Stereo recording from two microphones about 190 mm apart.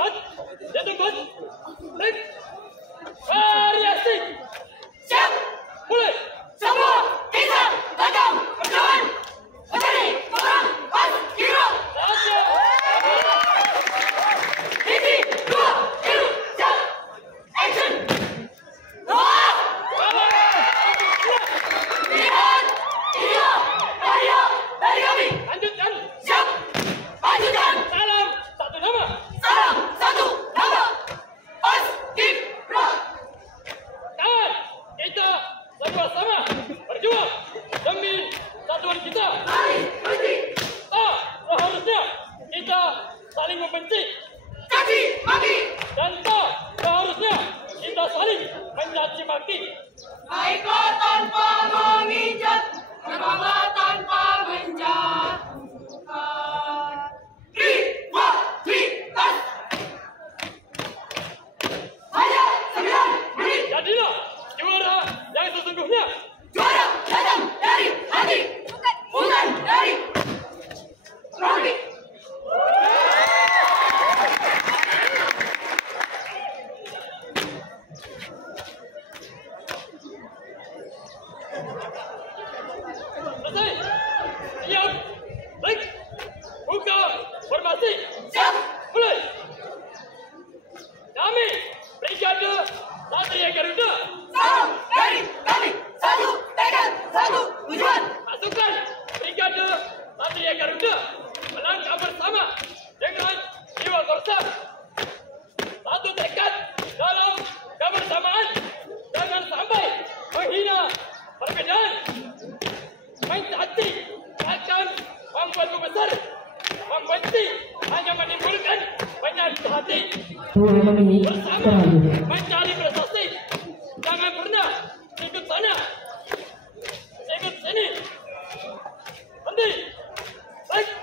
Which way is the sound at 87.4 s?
45° left (ahead or behind).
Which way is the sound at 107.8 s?
45° left (ahead or behind).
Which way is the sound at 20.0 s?
50° left (ahead or behind).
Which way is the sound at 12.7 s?
50° left (ahead or behind).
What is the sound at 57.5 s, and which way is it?
Battle cry, 5° right (ahead or behind).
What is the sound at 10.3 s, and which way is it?
Battle cry, 5° right (ahead or behind).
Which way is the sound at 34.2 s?
45° left (ahead or behind).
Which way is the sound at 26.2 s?
Centre (ahead or behind).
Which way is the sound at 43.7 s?
40° left (ahead or behind).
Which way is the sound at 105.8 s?
45° left (ahead or behind).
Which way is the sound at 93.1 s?
45° left (ahead or behind).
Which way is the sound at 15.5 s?
Centre (ahead or behind).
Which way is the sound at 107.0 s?
45° left (ahead or behind).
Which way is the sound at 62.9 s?
5° right (ahead or behind).